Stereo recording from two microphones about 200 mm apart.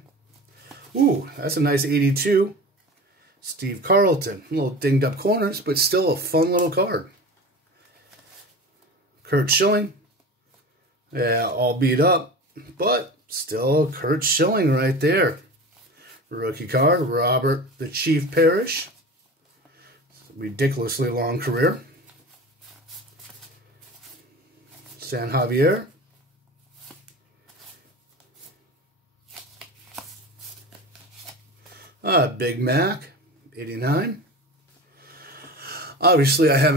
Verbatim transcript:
Ooh, that's a nice eighty-two. Steve Carlton. A little dinged up corners, but still a fun little card. Curt Schilling. Yeah, all beat up, but still Curt Schilling right there. Rookie card, Robert the Chief Parrish. Ridiculously long career. San Javier. Uh, Big Mac, eighty-nine. Obviously, I haven't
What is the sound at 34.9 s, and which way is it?
Gasp, 50° right (ahead or behind).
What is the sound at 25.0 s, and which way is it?
Speech, 50° right (ahead or behind).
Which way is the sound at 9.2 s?
50° right (ahead or behind).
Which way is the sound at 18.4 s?
50° right (ahead or behind).